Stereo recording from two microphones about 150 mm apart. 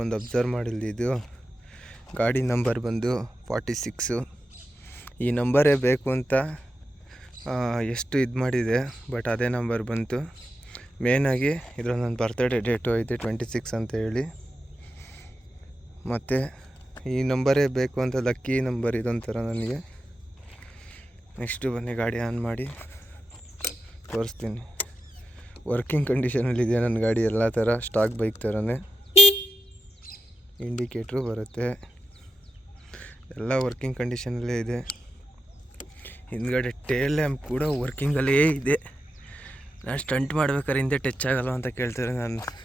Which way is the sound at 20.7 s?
5° left (ahead or behind).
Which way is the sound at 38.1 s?
10° left (ahead or behind).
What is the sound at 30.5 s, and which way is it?
Speech, 5° left (ahead or behind).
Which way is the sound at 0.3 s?
5° left (ahead or behind).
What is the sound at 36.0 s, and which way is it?
Speech, 10° left (ahead or behind).